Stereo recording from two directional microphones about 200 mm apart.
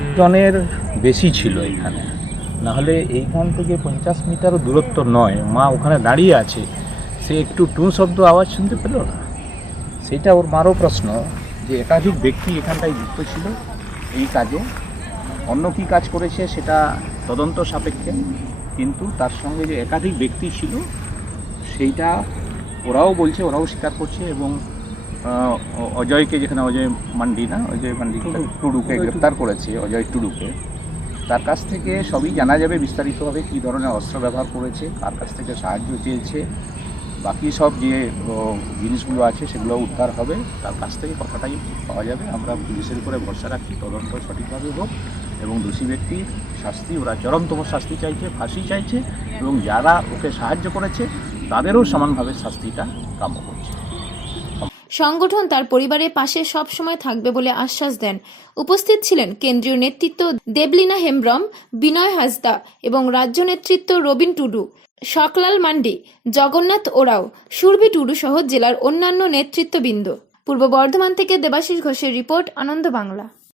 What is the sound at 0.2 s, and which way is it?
Speech, 10° right (ahead or behind).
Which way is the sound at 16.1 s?
10° left (ahead or behind).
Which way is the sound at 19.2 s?
10° left (ahead or behind).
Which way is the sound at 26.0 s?
10° right (ahead or behind).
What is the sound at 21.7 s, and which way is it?
Speech, 10° left (ahead or behind).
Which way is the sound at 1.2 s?
30° right (ahead or behind).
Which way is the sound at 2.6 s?
Centre (ahead or behind).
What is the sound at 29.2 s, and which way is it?
Speech, 5° right (ahead or behind).